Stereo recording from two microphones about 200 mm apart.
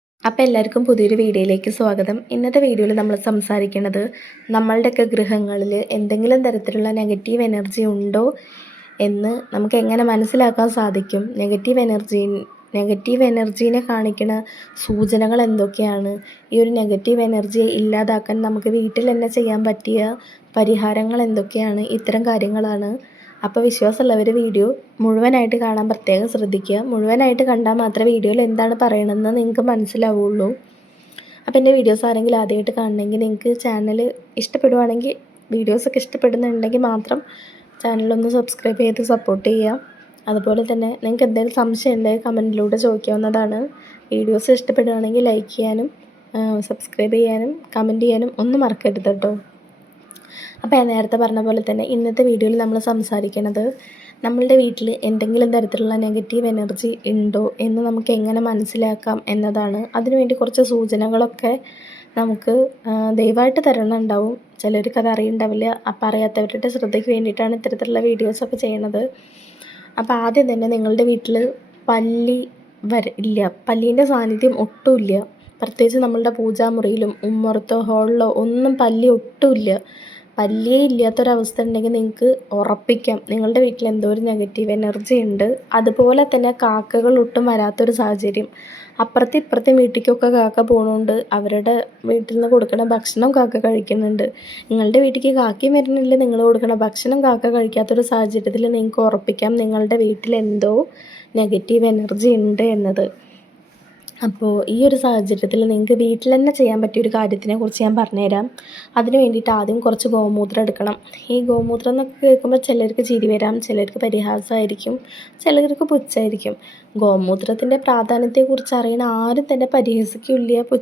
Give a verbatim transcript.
അപ്പോൾ എല്ലാവർക്കും പുതിയൊരു വീഡിയോയിലേക്ക് സ്വാഗതം. ഇന്നത്തെ വീഡിയോയിൽ നമ്മൾ സംസാരിക്കുന്നത് നമ്മളുടെയൊക്കെ ഗൃഹങ്ങളിൽ എന്തെങ്കിലും തരത്തിലുള്ള നെഗറ്റീവ് എനർജി ഉണ്ടോ എന്ന് നമുക്ക് എങ്ങനെ മനസ്സിലാക്കാൻ സാധിക്കും, നെഗറ്റീവ് എനർജി നെഗറ്റീവ് എനർജീനെ കാണിക്കുന്ന സൂചനകൾ എന്തൊക്കെയാണ്, ഈ ഒരു നെഗറ്റീവ് എനർജിയെ ഇല്ലാതാക്കാൻ നമുക്ക് വീട്ടിൽ തന്നെ ചെയ്യാൻ പറ്റിയ പരിഹാരങ്ങൾ എന്തൊക്കെയാണ്, ഇത്തരം കാര്യങ്ങളാണ്. അപ്പോൾ വിശ്വാസമുള്ളവർ വീഡിയോ മുഴുവനായിട്ട് കാണാൻ പ്രത്യേകം ശ്രദ്ധിക്കുക. മുഴുവനായിട്ട് കണ്ടാൽ മാത്രമേ വീഡിയോയിൽ എന്താണ് പറയണമെന്ന് നിങ്ങൾക്ക് മനസ്സിലാവുള്ളൂ. അപ്പോൾ എൻ്റെ വീഡിയോസ് ആരെങ്കിലും ആദ്യമായിട്ട് കാണണമെങ്കിൽ നിങ്ങൾക്ക് ചാനൽ ഇഷ്ടപ്പെടുവാണെങ്കിൽ, വീഡിയോസൊക്കെ ഇഷ്ടപ്പെടുന്നുണ്ടെങ്കിൽ മാത്രം ചാനലൊന്ന് സബ്സ്ക്രൈബ് ചെയ്ത് സപ്പോർട്ട് ചെയ്യുക. അതുപോലെ തന്നെ നിങ്ങൾക്ക് എന്തെങ്കിലും സംശയം ഉണ്ടെങ്കിൽ കമൻറ്റിലൂടെ ചോദിക്കാവുന്നതാണ്. വീഡിയോസ് ഇഷ്ടപ്പെടുകയാണെങ്കിൽ ലൈക്ക് ചെയ്യാനും സബ്സ്ക്രൈബ് ചെയ്യാനും കമൻറ്റ് ചെയ്യാനും ഒന്നും മറക്കരുത് കേട്ടോ. അപ്പോൾ ഞാൻ നേരത്തെ പറഞ്ഞ പോലെ തന്നെ ഇന്നത്തെ വീഡിയോയിൽ നമ്മൾ സംസാരിക്കുന്നത് നമ്മളുടെ വീട്ടിൽ എന്തെങ്കിലും തരത്തിലുള്ള നെഗറ്റീവ് എനർജി ഉണ്ടോ എന്ന് നമുക്ക് എങ്ങനെ മനസ്സിലാക്കാം എന്നതാണ്. അതിനുവേണ്ടി കുറച്ച് സൂചനകളൊക്കെ നമുക്ക് ദയവായിട്ട് തരണുണ്ടാവും. ചിലർക്ക് അത് അറിയുണ്ടാവില്ല. അപ്പോൾ അറിയാത്തവരുടെ ശ്രദ്ധയ്ക്ക് വേണ്ടിയിട്ടാണ് ഇത്തരത്തിലുള്ള വീഡിയോസൊക്കെ ചെയ്യുന്നത്. അപ്പോൾ ആദ്യം തന്നെ നിങ്ങളുടെ വീട്ടിൽ പല്ലി വര ഇല്ല, പല്ലീൻ്റെ സാന്നിധ്യം ഒട്ടുമില്ല. പ്രത്യേകിച്ച് നമ്മളുടെ പൂജാമുറിയിലും ഉമ്മറത്തോ ഹാളിലോ ഒന്നും പല്ലി ഒട്ടുമില്ല, പല്ലിയേ ഇല്ലാത്തൊരവസ്ഥ ഉണ്ടെങ്കിൽ നിങ്ങൾക്ക് ഉറപ്പിക്കാം നിങ്ങളുടെ വീട്ടിൽ എന്തോ ഒരു നെഗറ്റീവ് എനർജി ഉണ്ട്. അതുപോലെ തന്നെ കാക്കകൾ ഒട്ടും വരാത്തൊരു സാഹചര്യം. അപ്പുറത്തെ ഇപ്പുറത്തെ വീട്ടിലേക്കൊക്കെ കാക്ക പോകുന്നുണ്ട്, അവരുടെ വീട്ടിൽ നിന്ന് കൊടുക്കുന്ന ഭക്ഷണം കാക്ക കഴിക്കുന്നുണ്ട്. നിങ്ങളുടെ വീട്ടിലേക്ക് കാക്കയും വരുന്നില്ല, നിങ്ങൾ കൊടുക്കുന്ന ഭക്ഷണം കാക്ക കഴിക്കാത്തൊരു സാഹചര്യത്തിൽ നിങ്ങൾക്ക് ഉറപ്പിക്കാം നിങ്ങളുടെ വീട്ടിൽ എന്തോ നെഗറ്റീവ് എനർജി ഉണ്ട് എന്നത്. അപ്പോൾ ഈ ഒരു സാഹചര്യത്തിൽ നിങ്ങൾക്ക് വീട്ടിൽ തന്നെ ചെയ്യാൻ പറ്റിയൊരു കാര്യത്തിനെ കുറിച്ച് ഞാൻ പറഞ്ഞുതരാം. അതിന് വേണ്ടിയിട്ട് ആദ്യം കുറച്ച് ഗോമൂത്രം എടുക്കണം. ഈ ഗോമൂത്രം എന്നൊക്കെ കേൾക്കുമ്പോൾ ചിലർക്ക് ചിരി വരാം, ചിലർക്ക് പരിഹാസമായിരിക്കും, ചിലർക്ക് പുച്ഛമായിരിക്കും. ഗോമൂത്രത്തിൻ്റെ പ്രാധാന്യത്തെക്കുറിച്ച് അറിയണ ആരും തന്നെ പരിഹസിക്കില്ല,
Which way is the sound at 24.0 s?
20° left (ahead or behind).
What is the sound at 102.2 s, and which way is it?
A woman's voice, 15° left (ahead or behind).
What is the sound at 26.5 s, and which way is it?
A woman's voice, 25° left (ahead or behind).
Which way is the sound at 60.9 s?
20° left (ahead or behind).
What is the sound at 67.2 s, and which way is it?
A woman's voice, 65° left (ahead or behind).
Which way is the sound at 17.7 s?
15° left (ahead or behind).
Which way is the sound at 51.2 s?
20° left (ahead or behind).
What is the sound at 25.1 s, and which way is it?
Speech, 5° left (ahead or behind).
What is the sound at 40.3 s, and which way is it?
Speech, 25° left (ahead or behind).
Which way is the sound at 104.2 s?
25° left (ahead or behind).